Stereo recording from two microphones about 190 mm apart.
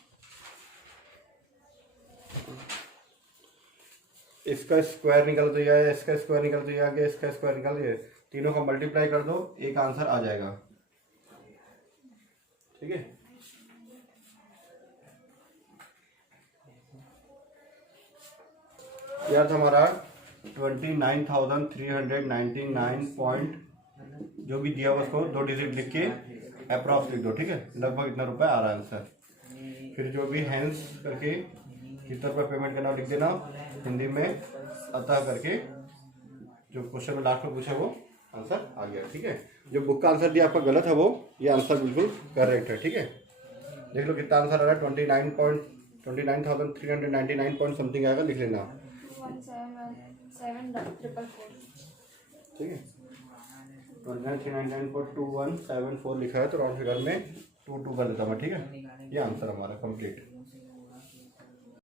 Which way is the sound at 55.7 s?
25° right (ahead or behind).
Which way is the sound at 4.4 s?
60° right (ahead or behind).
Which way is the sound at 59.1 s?
55° right (ahead or behind).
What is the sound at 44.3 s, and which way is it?
A man's voice, 60° right (ahead or behind).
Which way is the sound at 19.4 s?
55° right (ahead or behind).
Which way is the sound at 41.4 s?
40° right (ahead or behind).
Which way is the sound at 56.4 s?
55° right (ahead or behind).